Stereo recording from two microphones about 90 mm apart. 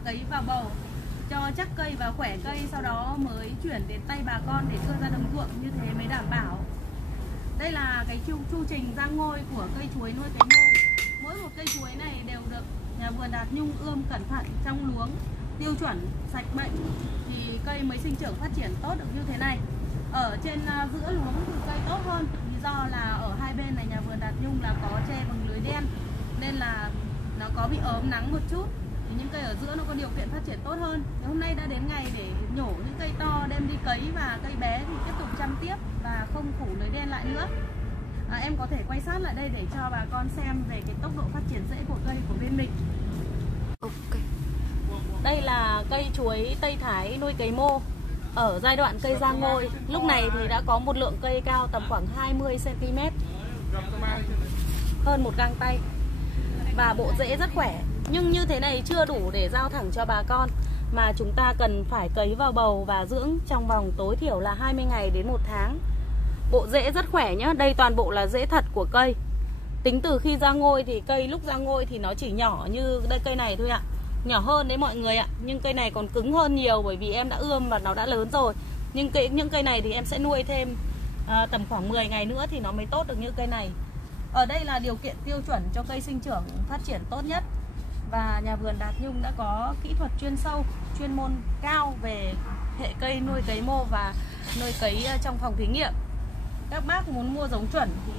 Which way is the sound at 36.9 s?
40° left (ahead or behind).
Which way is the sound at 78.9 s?
80° left.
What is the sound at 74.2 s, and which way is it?
Speech, 65° left (ahead or behind).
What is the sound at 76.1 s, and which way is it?
Speech, 90° left.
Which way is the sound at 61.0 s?
90° left.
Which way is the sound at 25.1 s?
45° left (ahead or behind).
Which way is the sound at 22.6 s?
35° left (ahead or behind).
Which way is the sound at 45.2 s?
80° left.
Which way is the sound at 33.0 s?
40° left (ahead or behind).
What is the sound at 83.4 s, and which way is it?
Speech, 65° left (ahead or behind).